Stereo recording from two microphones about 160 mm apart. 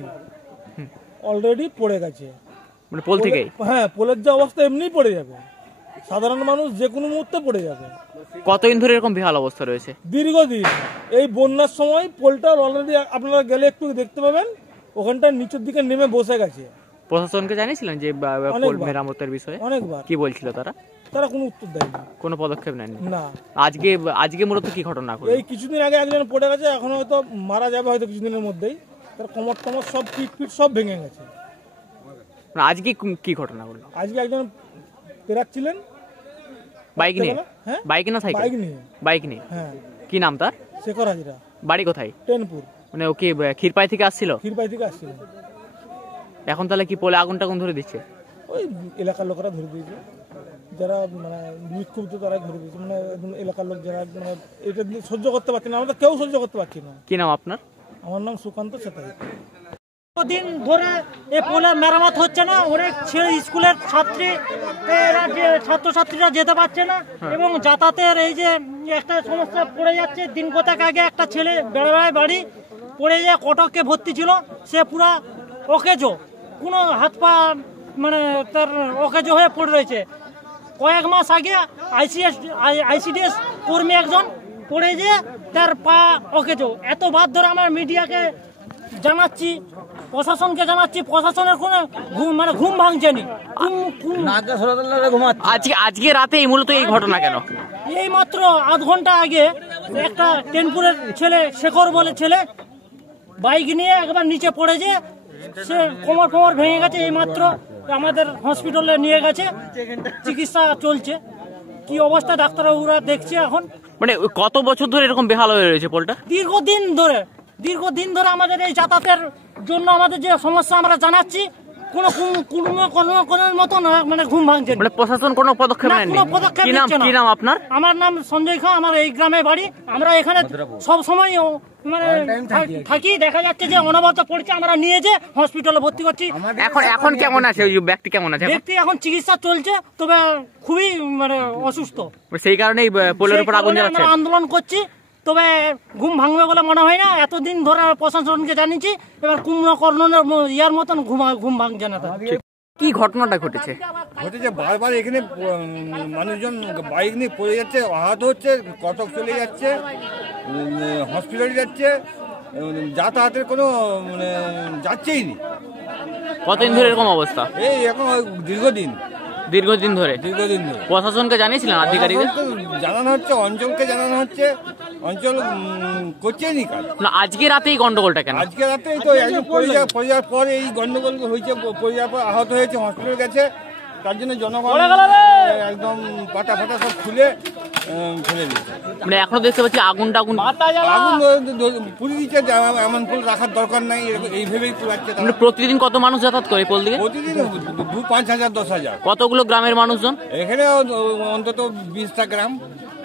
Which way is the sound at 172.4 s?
50° right (ahead or behind).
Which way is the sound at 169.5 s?
15° right (ahead or behind).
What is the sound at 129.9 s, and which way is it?
Speech, 55° right (ahead or behind).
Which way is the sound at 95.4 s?
20° right (ahead or behind).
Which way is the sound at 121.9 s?
50° right (ahead or behind).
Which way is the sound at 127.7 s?
40° right (ahead or behind).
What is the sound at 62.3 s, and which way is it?
Speech, 50° right (ahead or behind).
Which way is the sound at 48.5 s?
45° right (ahead or behind).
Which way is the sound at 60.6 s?
55° right (ahead or behind).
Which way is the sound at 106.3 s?
50° right (ahead or behind).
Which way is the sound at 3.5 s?
40° right (ahead or behind).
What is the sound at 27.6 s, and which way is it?
A man's voice, 55° right (ahead or behind).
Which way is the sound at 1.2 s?
45° right (ahead or behind).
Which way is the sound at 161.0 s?
60° right (ahead or behind).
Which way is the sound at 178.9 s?
40° right (ahead or behind).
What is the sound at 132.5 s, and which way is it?
Speech, 40° right (ahead or behind).